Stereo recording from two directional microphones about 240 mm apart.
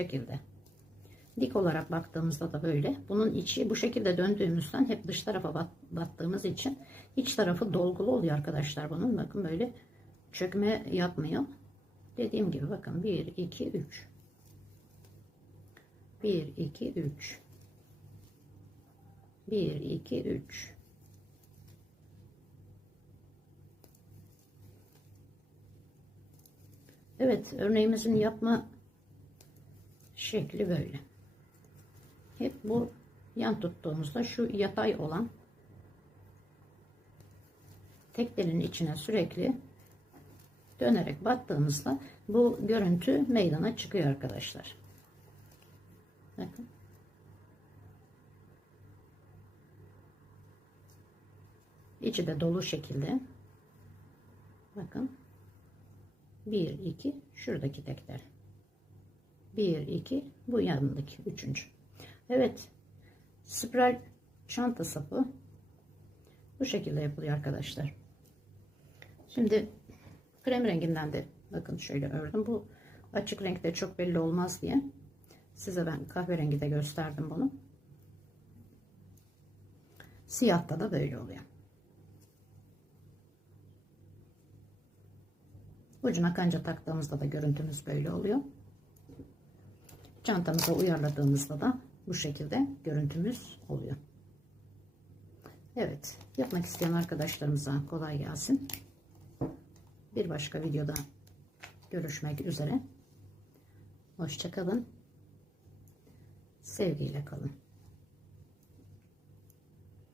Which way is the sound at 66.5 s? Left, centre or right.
Centre.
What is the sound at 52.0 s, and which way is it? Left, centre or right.
Speech, centre.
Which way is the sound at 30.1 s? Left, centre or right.
Centre.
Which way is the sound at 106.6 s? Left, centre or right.
Centre.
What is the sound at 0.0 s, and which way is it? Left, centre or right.
Speech, centre.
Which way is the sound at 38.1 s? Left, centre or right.
Centre.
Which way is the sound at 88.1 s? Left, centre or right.
Centre.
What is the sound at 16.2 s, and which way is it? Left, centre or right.
Speech, centre.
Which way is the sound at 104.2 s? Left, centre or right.
Centre.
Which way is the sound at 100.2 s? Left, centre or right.
Centre.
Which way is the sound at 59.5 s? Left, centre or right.
Centre.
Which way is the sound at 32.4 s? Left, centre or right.
Centre.